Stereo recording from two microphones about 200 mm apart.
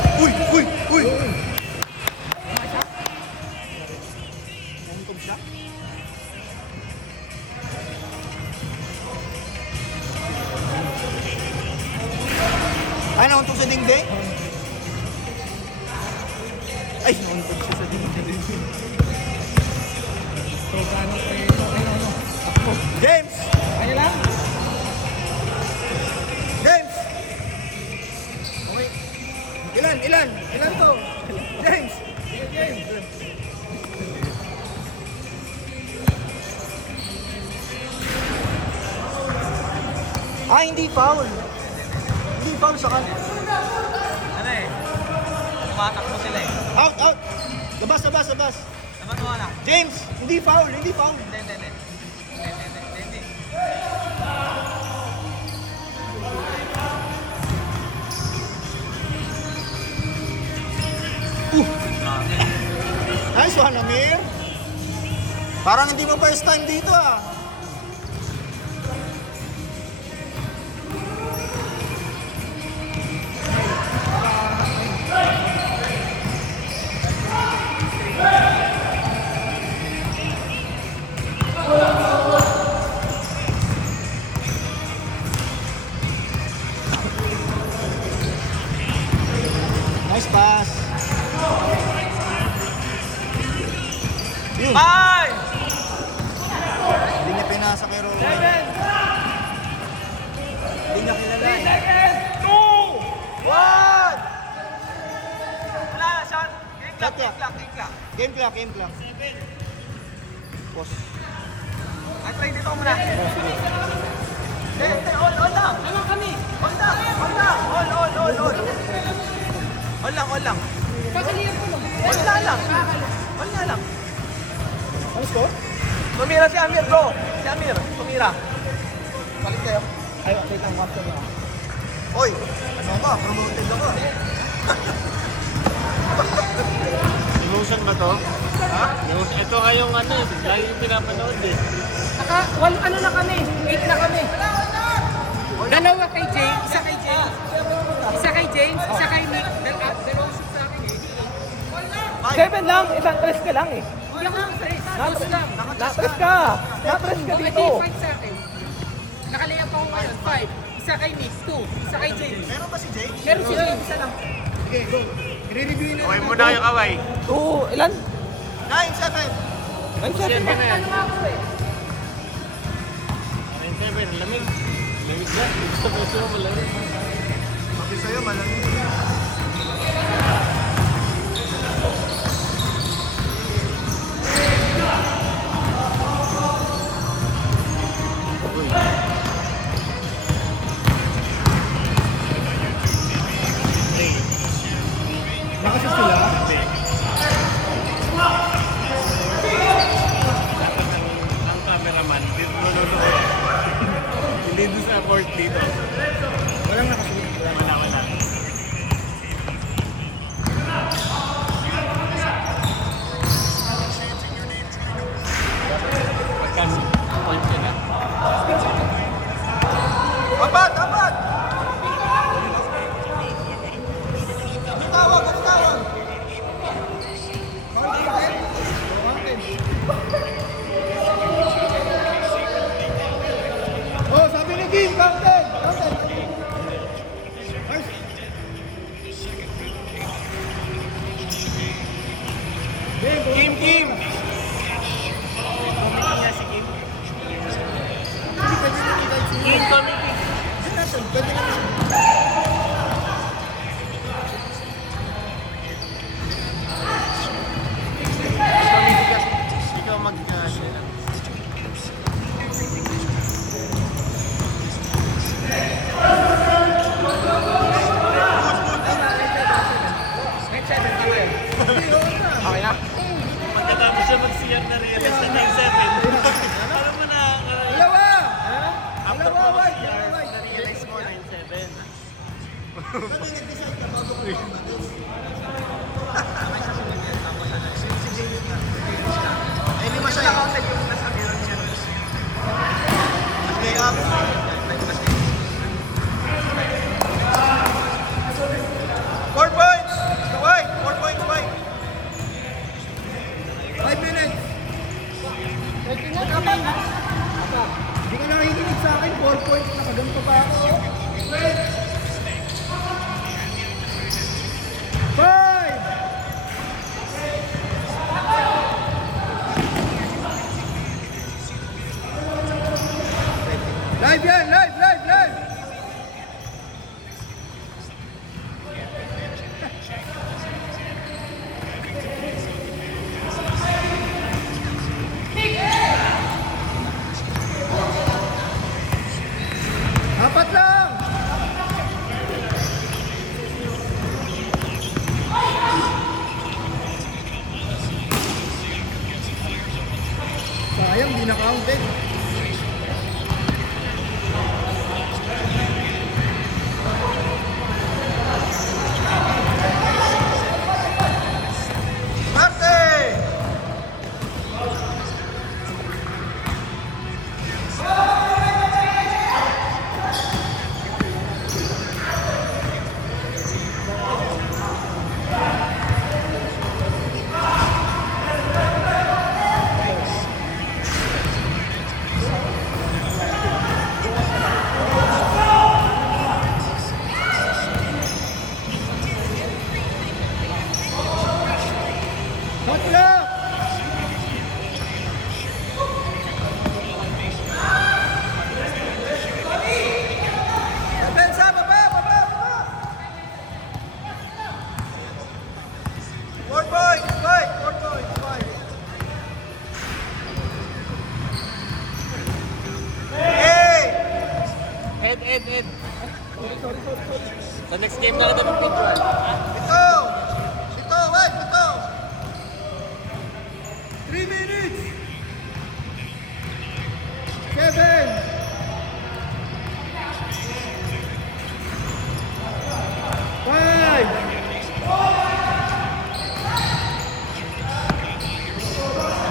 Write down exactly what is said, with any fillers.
อุ้ยอุ้ยอุ้ยผมชักay nauntok sa dingding ay nauntok siya sa dingding James ay lang James okay ilan ilan ilan to James James ah hindi foul hindi foul sa kan ano eh tumatakbo sila eh out out labas labas labas labas mo na James hindi foul hindi foul hindi hindi hindi Uh. Nice one, Amir. Parang hindi mo first time dito ah. Nice pass. Yun. Ay! Hindi niya pinasa kay Rowan. Seven! Hindi niya kilala eh. Seconds! Two! One! Wala na, shot. Game clock, game clock, game clock. Game clock, game clock. Seven. Pause. Ay, play dito muna. Hindi, hindi, hold, hold lang. Naman kami. Hold lang, hold lang. Hold, hold, hold, hold. Hold lang, hold lang. Kakaliyan ko lang. Hold lang lang. Hold lang lang. Ano score? Tumira si Amir, bro. Si Amir, tumira. Palit kayo. Ay, wait lang, watch mo. Oy, ano ba? Promoted ako. Emotion ba to? Ha? Ito nga yung ano, lagi yung pinapanood eh. Naka, wal, ano na kami? Eight na kami. Dalawa kay James, isa kay James. Isa kay James, isa kay Nick. Dalawa shoot sa akin eh. Seven lang, isang tres ka lang eh. Natres lang. Natres ka. Natres ka dito. five sa akin. Nakalayap ako ngayon. five. Isa kay Nick. two. Isa kay James. Meron ba si James? Meron si James. Isa lang. Okay, go. I-review na. Okay muna yung kaway. two. Ilan? nine seven. nine seven na yan. nine seven. Lamig. Lamig na. Gusto mo siya malamig. Sabi sa'yo malamig. Nakasya sila? Hindi. Ang cameraman, dito nanonood. Hindi doon sa court dito. Walang nakasunod. Wala, wala. Pagkas, point ka na. Apat! Apat! Tawag! Tawag! Oh, sabi ni Kim, captain! Captain! Kim, Kim! Committee nga si Kim. Hindi pwede na invite si Kim. Committee. Diyan natin, pwede na natin. Committee kasi, ikaw mag-share lang. Okay na? Magkatapos siya mag-C R na rin sa nine seven. Alam mo na... Alawa! After mo mag-C R, na-realize mo nine seven. Nag-decide ka bago ko ang mag-C R. Hindi masaya. Nakaunted yung nasa meron siya. Mas may up. Four points! Why? Four points, why? Five minutes! Pwede nga naman! Hindi ka nakikinig sa akin, four points, nakaganto pa ako. Five! Live yan! Live! Live! Live! Apat lang! Sayang, di na-counted. Ed, Ed, Ed. Sorry, sorry, sorry, sorry. Sa next game na natin mag-picture. Ito! Ito, wait, ito! Three minutes! Seven! Five!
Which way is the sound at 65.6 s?
5° left (ahead or behind).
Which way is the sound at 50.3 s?
40° right (ahead or behind).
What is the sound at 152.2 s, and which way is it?
A man's voice, 5° left (ahead or behind).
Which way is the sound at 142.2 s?
Centre (ahead or behind).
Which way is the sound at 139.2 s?
25° right (ahead or behind).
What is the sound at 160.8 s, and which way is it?
Speech, 55° left (ahead or behind).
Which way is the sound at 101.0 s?
45° left (ahead or behind).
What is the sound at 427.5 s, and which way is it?
Basketball bounce, 55° left (ahead or behind).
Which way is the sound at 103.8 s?
15° left (ahead or behind).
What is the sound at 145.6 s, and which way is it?
A man's voice, 50° left (ahead or behind).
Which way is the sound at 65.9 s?
30° left (ahead or behind).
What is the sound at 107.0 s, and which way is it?
Speech, 35° right (ahead or behind).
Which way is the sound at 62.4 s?
35° right (ahead or behind).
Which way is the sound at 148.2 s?
55° left (ahead or behind).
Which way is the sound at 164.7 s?
50° left (ahead or behind).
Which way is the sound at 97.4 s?
25° left (ahead or behind).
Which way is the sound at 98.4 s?
45° left (ahead or behind).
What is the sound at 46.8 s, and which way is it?
Basketball bounce, 40° right (ahead or behind).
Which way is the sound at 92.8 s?
5° left (ahead or behind).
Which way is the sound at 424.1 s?
55° left (ahead or behind).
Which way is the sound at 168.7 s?
5° left (ahead or behind).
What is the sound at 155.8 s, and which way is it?
A man's voice, centre (ahead or behind).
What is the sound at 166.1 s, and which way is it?
Speech, 10° left (ahead or behind).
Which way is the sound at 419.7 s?
15° left (ahead or behind).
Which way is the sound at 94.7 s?
Centre (ahead or behind).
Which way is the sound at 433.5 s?
50° left (ahead or behind).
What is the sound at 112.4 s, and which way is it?
Speech, 10° left (ahead or behind).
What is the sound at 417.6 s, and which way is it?
Speech, 30° right (ahead or behind).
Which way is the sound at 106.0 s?
10° left (ahead or behind).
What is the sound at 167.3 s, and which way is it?
Speech, 10° right (ahead or behind).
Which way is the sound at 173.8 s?
25° right (ahead or behind).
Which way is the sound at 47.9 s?
40° right (ahead or behind).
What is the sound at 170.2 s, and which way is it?
Speech, 35° right (ahead or behind).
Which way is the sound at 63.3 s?
40° right (ahead or behind).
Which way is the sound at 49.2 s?
Centre (ahead or behind).